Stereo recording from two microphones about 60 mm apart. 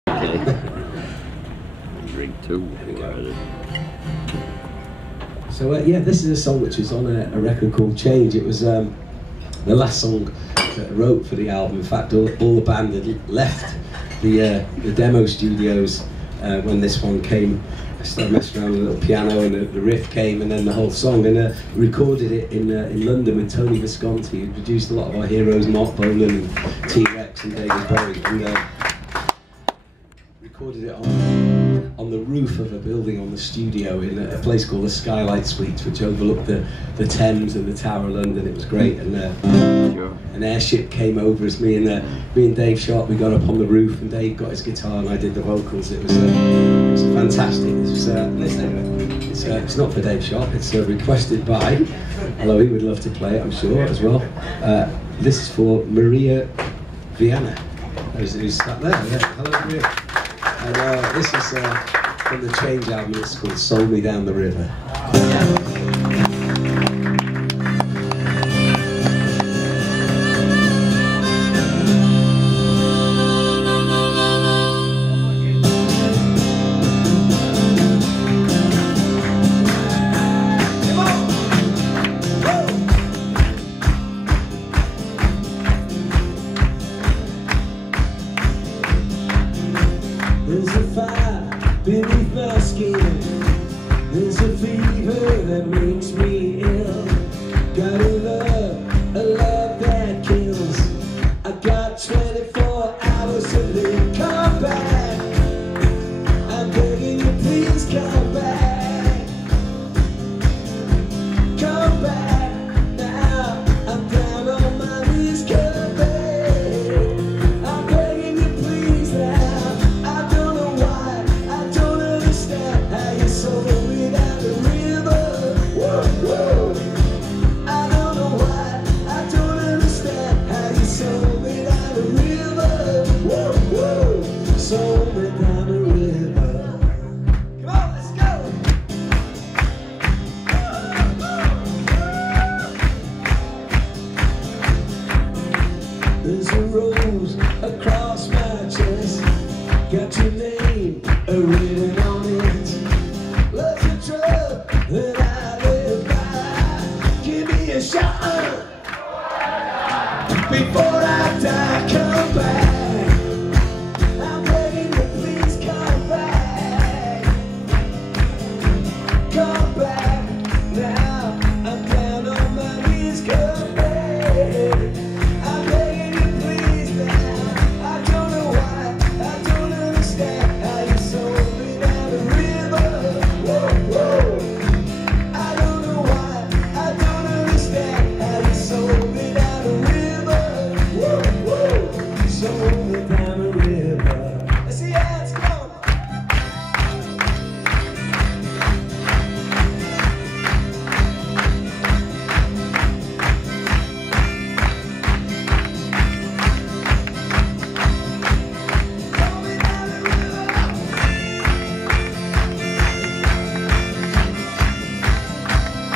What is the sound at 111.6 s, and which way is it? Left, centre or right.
Music, centre.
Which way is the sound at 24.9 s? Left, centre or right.
Centre.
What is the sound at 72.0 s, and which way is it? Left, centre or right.
Music, centre.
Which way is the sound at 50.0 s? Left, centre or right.
Centre.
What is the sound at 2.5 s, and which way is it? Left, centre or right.
A man's voice, right.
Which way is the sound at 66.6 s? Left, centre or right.
Centre.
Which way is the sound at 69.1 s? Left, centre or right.
Centre.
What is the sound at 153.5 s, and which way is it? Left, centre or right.
Music, centre.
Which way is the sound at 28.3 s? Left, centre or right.
Centre.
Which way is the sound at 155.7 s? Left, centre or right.
Centre.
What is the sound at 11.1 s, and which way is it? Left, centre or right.
Speech, centre.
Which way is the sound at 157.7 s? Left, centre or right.
Centre.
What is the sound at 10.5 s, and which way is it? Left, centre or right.
Cutlery, centre.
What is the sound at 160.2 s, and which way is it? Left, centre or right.
Music, centre.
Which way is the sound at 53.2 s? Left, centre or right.
Centre.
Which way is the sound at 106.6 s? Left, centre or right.
Centre.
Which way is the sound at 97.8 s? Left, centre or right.
Centre.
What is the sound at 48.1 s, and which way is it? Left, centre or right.
Music, centre.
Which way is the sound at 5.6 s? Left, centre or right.
Centre.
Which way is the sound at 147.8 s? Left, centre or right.
Centre.